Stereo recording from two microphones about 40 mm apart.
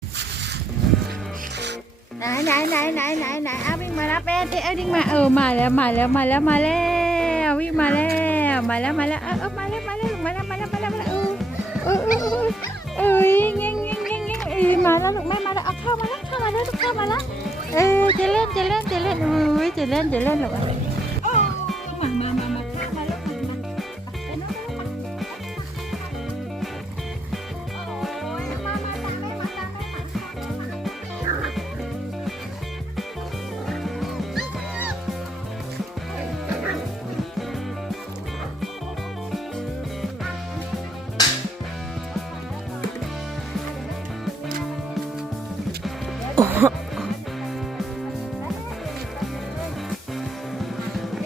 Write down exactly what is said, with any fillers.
ไหนไหนไหนไหนไหนไหนเอาวิ่งมารับแอนเอ้ยวิ่งมาเออมาแล้วมาแล้วมาแล้วมาแล้ววิ่งมาแล้วมาแล้วมาแล้วเออมาแล้วมาแล้วมาแล้วมาแล้วมาแล้วมาแล้วเออเออเออเอ้ยเงี้ยเงี้ยเงี้ยเงี้ยเออมาแล้วลูกแม่มาแล้วเอาเข้ามาแล้วเข้ามาแล้วเข้ามาแล้วเออจะเล่นจะเล่นจะเล่นอุ้ยจะเล่นจะเล่นหรอมามามามาเข้ามาแล้ว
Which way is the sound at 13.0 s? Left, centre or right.
Left.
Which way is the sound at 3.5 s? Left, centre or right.
Left.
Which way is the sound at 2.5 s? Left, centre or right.
Left.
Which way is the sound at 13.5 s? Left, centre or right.
Left.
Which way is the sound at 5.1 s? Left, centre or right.
Left.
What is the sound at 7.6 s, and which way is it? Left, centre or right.
Speech, left.